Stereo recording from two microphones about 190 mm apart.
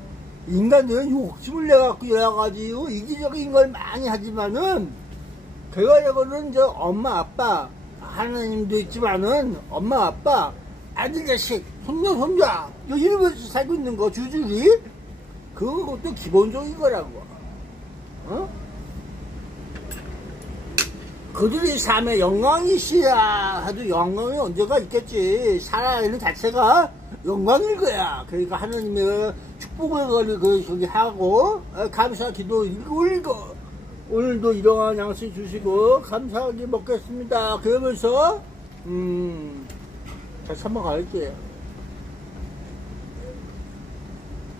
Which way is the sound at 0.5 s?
15° right (ahead or behind).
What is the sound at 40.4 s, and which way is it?
Speech, 15° right (ahead or behind).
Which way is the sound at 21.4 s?
15° right (ahead or behind).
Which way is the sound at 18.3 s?
15° right (ahead or behind).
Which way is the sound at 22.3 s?
15° right (ahead or behind).